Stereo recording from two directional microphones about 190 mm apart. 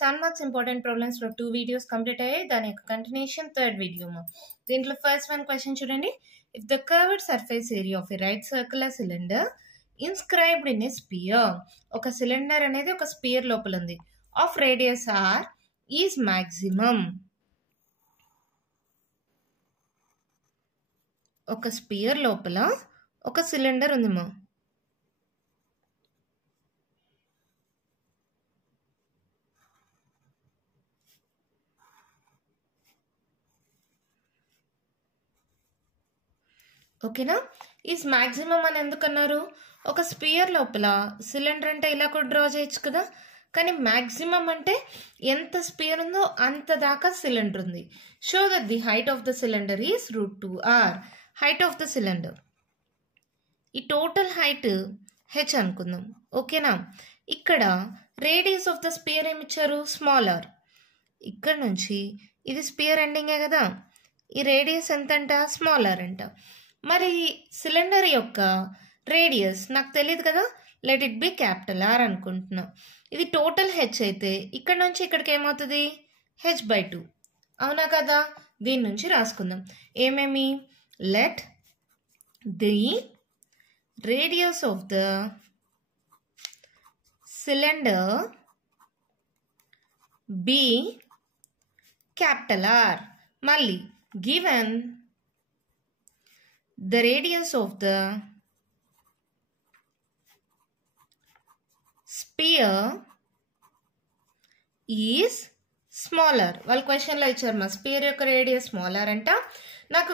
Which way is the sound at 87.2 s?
40° right (ahead or behind).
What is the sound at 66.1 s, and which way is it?
A woman's voice, 40° right (ahead or behind).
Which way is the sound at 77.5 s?
25° right (ahead or behind).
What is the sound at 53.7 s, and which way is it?
A woman's voice, 40° right (ahead or behind).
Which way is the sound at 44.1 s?
30° right (ahead or behind).